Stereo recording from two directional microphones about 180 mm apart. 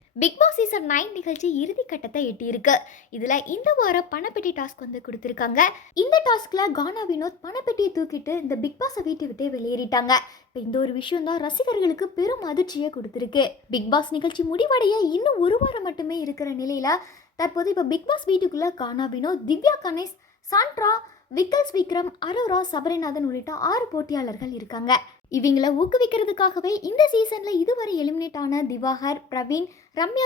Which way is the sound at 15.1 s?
30° left (ahead or behind).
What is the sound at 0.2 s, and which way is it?
Speech, 40° left (ahead or behind).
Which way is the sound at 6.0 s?
25° left (ahead or behind).